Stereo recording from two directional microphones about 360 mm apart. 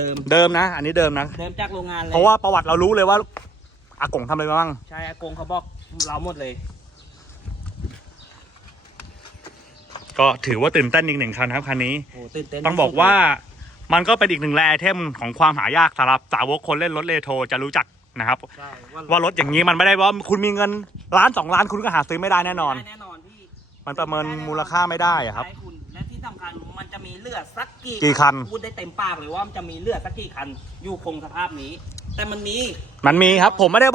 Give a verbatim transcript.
เดิมเดิมนะอันนี้เดิมนะเดิมจากโรงงานเลยเพราะว่าประวัติเรารู้เลยว่าอากงทำอะไรมาบ้างใช่อากงเขาบอกเราหมดเลยก็ถือว่าตื่นเต้นอีกหนึ่งคันครับคันนี้ต้องบอกว่ามันก็เป็นอีกหนึ่งแรไอเทมของความหายากสำหรับสาวกคนเล่นรถเรโทรจะรู้จักนะครับว่ารถอย่างนี้มันไม่ได้ว่าคุณมีเงินล้านสองล้านคุณก็หาซื้อไม่ได้แน่นอนแน่นอนพี่มันประเมินมูลค่าไม่ได้ครับและที่สำคัญมันจะมีเลือดสักกี่คันพูดได้เต็มปากเลยว่ามันจะมีเลือดสักกี่คันอยู่คงสภาพนี้แต่มันมีมันมีครับผมไม่ได้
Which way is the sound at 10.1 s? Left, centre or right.
Centre.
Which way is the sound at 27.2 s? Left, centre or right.
Centre.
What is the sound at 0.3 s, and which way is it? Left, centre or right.
A man's voice, centre.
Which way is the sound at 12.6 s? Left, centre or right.
Centre.